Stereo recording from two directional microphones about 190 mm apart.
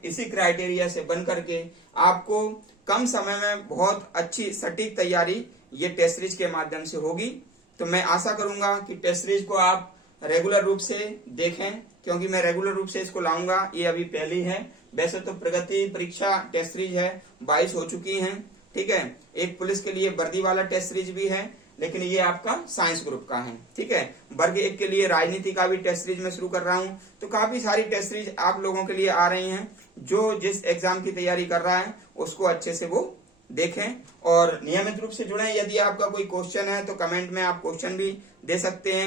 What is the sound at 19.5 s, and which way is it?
Speech, 20° left (ahead or behind).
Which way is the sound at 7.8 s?
15° left (ahead or behind).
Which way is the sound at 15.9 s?
25° left (ahead or behind).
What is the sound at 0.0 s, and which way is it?
Speech, 15° left (ahead or behind).